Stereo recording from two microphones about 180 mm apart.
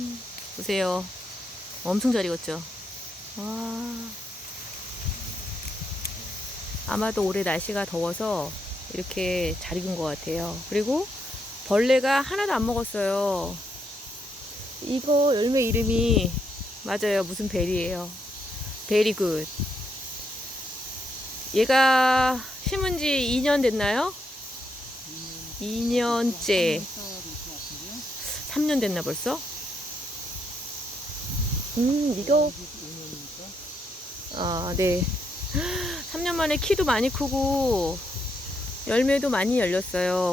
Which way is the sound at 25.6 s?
Centre (ahead or behind).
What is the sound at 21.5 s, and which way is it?
Speech, centre (ahead or behind).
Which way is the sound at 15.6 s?
10° right (ahead or behind).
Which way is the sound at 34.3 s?
25° right (ahead or behind).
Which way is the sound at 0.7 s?
Centre (ahead or behind).